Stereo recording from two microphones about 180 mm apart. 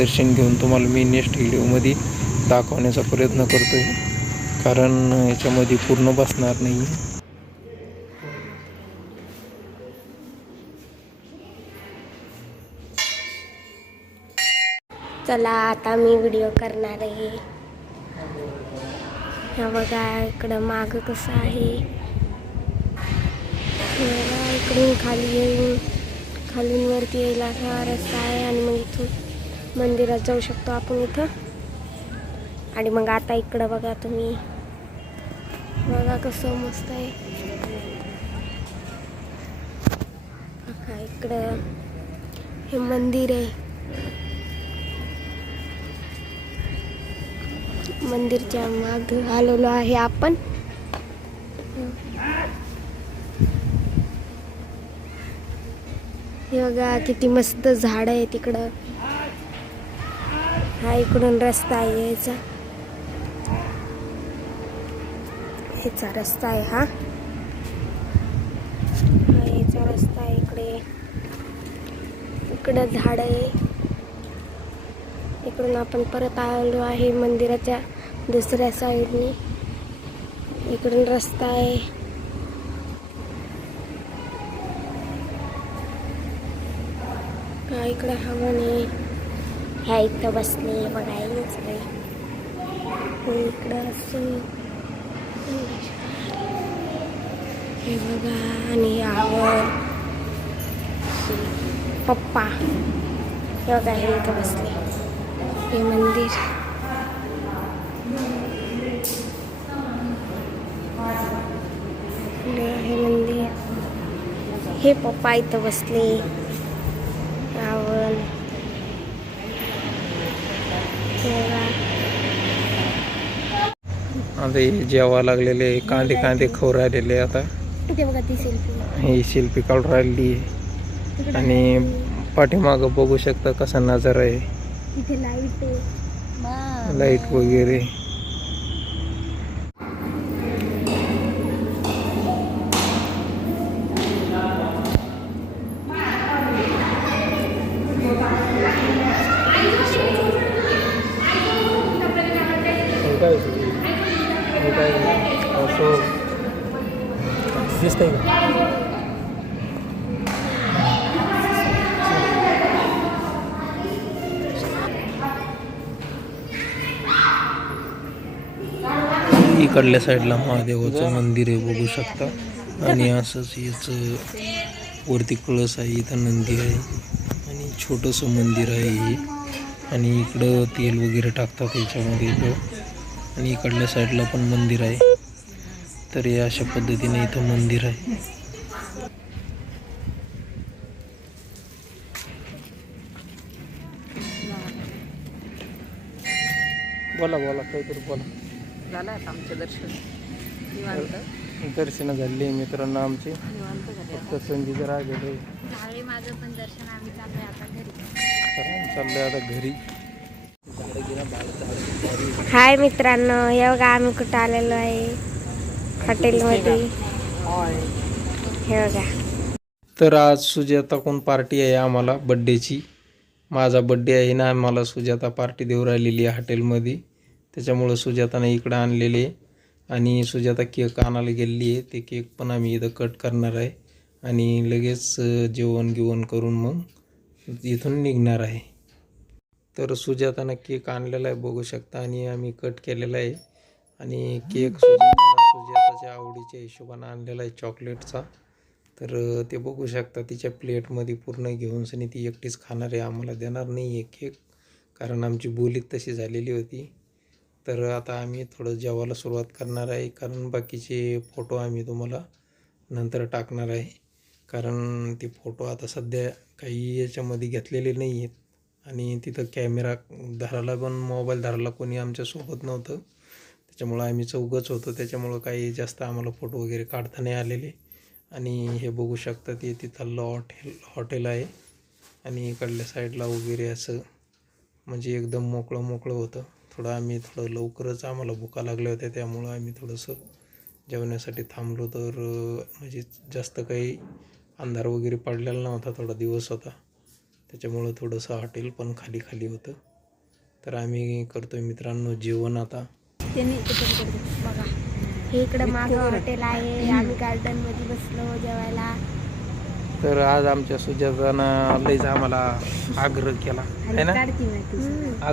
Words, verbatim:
दर्शन घेऊन तुम्हाला मी नेक्स्ट व्हिडिओमध्ये दाखवण्याचा प्रयत्न करतो आहे, कारण याच्यामध्ये पूर्ण बसणार नाही आहे. चला आता मी व्हिडिओ करणार आहे. हा बघा इकडं मागं कसं आहे, इकडून खाली येऊन खालून वरती यायला हा रस्ता आहे आणि मग इथून मंदिरात जाऊ शकतो आपण इथं. आणि मग आता इकडं बघा तुम्ही, बघा कसं मस्त आहे. बघा इकडं हे मंदिर आहे, मंदिरच्या मागे आलेलो आहे आपण. हे बघा किती मस्त झाड आहे तिकडं. हा इकडून रस्ता आहे याचा, याचा रस्ता आहे हा याचा रस्ता आहे. इकडे इकडं झाड आहे, इकडून आपण परत आलो आहे मंदिराच्या दुसऱ्या साईडने. इकडून रस्ता आहे, का इकडं हवा नाही. ह्या इथं बसले बघायला सगळे, इकडं असं हे बघा. आणि यावर पप्पा हे बघा, हे इथं बसले. हे मंदिर हे मंदिर हे पप्पा इथं बसले. रावण आता जेवा लागलेले कांदे कांदे खाऊ राहिलेले. आता ही सेल्फी काढून राहिली आणि पाठीमागं बघू शकता कसा नजारा आहे. तिथे लाईट आहे, लाईट वगैरे. इकडल्या साईडला महादेवाचं मंदिर आहे बघू शकता. आणि असंच याचं वरती कळस आहे, इथं नंदी आहे आणि छोटंसं मंदिर आहे हे. आणि इकडं तेल वगैरे टाकतात याच्यामध्ये इथं. आणि इकडल्या साईडला पण मंदिर आहे. तर हे अशा पद्धतीने इथं मंदिर आहे. बोला बोला काहीतरी बोला. झालं आता आमचे दर्शन निवांत दर्शन झाले मित्रांनो आमचे. फक्त संधी जरा गेले. माझं पण दर्शन आम्ही चाललोय आता घरी. चाललोय आता घरी. हाय मित्रांनो, हे बघा आम्ही कुठं आलेलो आहे हॉटेलमध्ये. हे बघा. तर आज सुजाता कोण पार्टी आहे आम्हाला बड्डेची. माझा बड्डे आहे ना, आम्हाला सुजाता पार्टी देऊ राहिलेली आहे हॉटेलमध्ये. त्याच्यामुळं सुजाताने इकडं आणलेले. आणि सुजाता केक आणायला गेलेली आहे. ते केक पण आम्ही इथं कट करणार आहे आणि लगेच जेवण गिवण करून मग इथून निघणार आहे. तर सुजातानं केक आणलेला आहे बघू शकता आणि आम्ही कट केलेला आहे. आणि केक सुजाताला सुजाताच्या आवडीच्या हिशोबाने आणलेला आहे चॉकलेटचा. तर ते बघू शकता तिच्या प्लेटमध्ये पूर्ण घेऊन सनी ती एकटीच खाणार आहे. आम्हाला देणार नाही आहे केक, कारण आमची बोलीत तशी झालेली होती. तर आता आम्ही थोडं जेवायला सुरुवात करणार आहे, कारण बाकीचे फोटो आम्ही तुम्हाला नंतर टाकणार आहे. कारण ते फोटो आता सध्या काही याच्यामध्ये घेतलेले नाही आहेत. आणि तिथं कॅमेरा धरायला पण मोबाईल धरायला कोणी आमच्यासोबत नव्हतं. त्याच्यामुळं आम्ही चौघच होतो. त्याच्यामुळं काही जास्त आम्हाला फोटो वगैरे काढता नाही आलेले. आणि हे बघू शकता ते तिथलं हॉटेल हॉटेल आहे. आणि इकडल्या साईडला वगैरे असं म्हणजे एकदम मोकळं मोकळं होतं. थोडं आम्ही थोडं लवकरच आम्हाला भुका लागल्या होत्या, त्यामुळं आम्ही थोडंसं जेवण्यासाठी थांबलो. तर म्हणजे जास्त काही अंधार वगैरे पडलेला नव्हता, थोडा दिवस होता. त्याच्यामुळं थोडंसं हॉटेल पण खाली खाली होतं. तर आम्ही करतोय मित्रांनो जेवण आता. बघा हे इकडं मागं हॉटेल आहे. आम्ही गार्डनमध्ये बसलो जेवायला. तर आज आमच्या सुजातानं लईच आम्हाला आग्रह केला आहे ना.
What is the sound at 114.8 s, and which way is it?
Speech, centre (ahead or behind).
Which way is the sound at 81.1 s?
30° left (ahead or behind).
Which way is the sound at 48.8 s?
25° right (ahead or behind).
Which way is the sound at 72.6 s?
5° left (ahead or behind).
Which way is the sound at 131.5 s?
10° left (ahead or behind).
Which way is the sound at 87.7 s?
Centre (ahead or behind).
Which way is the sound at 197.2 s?
5° right (ahead or behind).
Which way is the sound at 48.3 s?
Centre (ahead or behind).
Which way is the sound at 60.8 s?
Centre (ahead or behind).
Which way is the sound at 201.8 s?
10° right (ahead or behind).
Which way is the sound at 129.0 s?
5° left (ahead or behind).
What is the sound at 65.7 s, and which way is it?
A woman's voice, 15° left (ahead or behind).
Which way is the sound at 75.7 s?
Centre (ahead or behind).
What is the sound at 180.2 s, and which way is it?
Speech, centre (ahead or behind).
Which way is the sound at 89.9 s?
Centre (ahead or behind).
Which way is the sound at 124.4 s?
10° left (ahead or behind).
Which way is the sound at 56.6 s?
10° right (ahead or behind).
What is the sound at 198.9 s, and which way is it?
Speech, 10° left (ahead or behind).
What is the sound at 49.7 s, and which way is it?
A woman's voice, 5° right (ahead or behind).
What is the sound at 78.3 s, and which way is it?
Speech, 15° left (ahead or behind).